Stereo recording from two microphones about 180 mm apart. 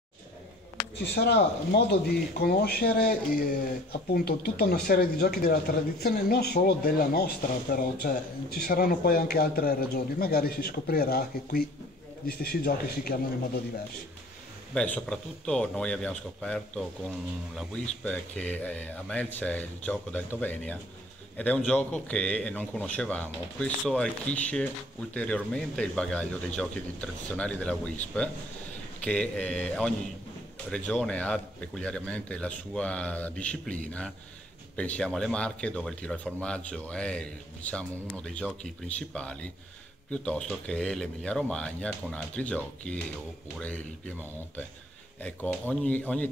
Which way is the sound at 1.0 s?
65° left (ahead or behind).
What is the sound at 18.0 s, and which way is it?
Speech, 5° left (ahead or behind).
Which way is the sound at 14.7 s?
5° left (ahead or behind).